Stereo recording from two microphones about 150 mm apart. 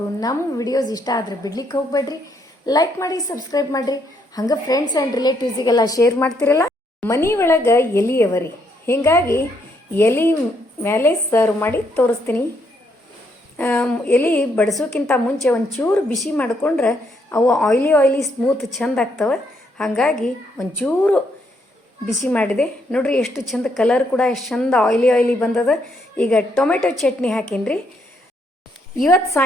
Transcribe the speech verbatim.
ನಮ್ಮ ವಿಡಿಯೋಸ್ ಇಷ್ಟ ಆದರೆ ಬಿಡ್ಲಿಕ್ಕೆ ಹೋಗ್ಬೇಡ್ರಿ, ಲೈಕ್ ಮಾಡಿ, ಸಬ್ಸ್ಕ್ರೈಬ್ ಮಾಡಿರಿ. ಹಂಗೆ ಫ್ರೆಂಡ್ಸ್ ಆ್ಯಂಡ್ ರಿಲೇಟಿವ್ಸಿಗೆಲ್ಲ ಶೇರ್ ಮಾಡ್ತಿರಲ್ಲ. ಮನೆ ಒಳಗೆ ಎಲೆ ಅವರಿ, ಹೀಗಾಗಿ ಎಲೆ ಮೇಲೆ ಸರ್ವ್ ಮಾಡಿ ತೋರಿಸ್ತೀನಿ. ಎಲೆ ಬಡಿಸೋಕ್ಕಿಂತ ಮುಂಚೆ ಒಂಚೂರು ಬಿಸಿ ಮಾಡಿಕೊಂಡ್ರೆ ಅವು ಆಯ್ಲಿ ಆಯ್ಲಿ ಸ್ಮೂತ್ ಚೆಂದ ಆಗ್ತವೆ. ಹಾಗಾಗಿ ಒಂಚೂರು ಬಿಸಿ ಮಾಡಿದೆ ನೋಡಿರಿ, ಎಷ್ಟು ಚಂದ ಕಲರ್ ಕೂಡ ಎಷ್ಟು ಚಂದ ಆಯ್ಲಿ ಆಯ್ಲಿ ಬಂದದ. ಈಗ ಟೊಮೆಟೊ ಚಟ್ನಿ ಹಾಕೀನಿ ರೀ. ಇವತ್ತು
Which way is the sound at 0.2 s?
25° left (ahead or behind).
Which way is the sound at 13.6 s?
10° left (ahead or behind).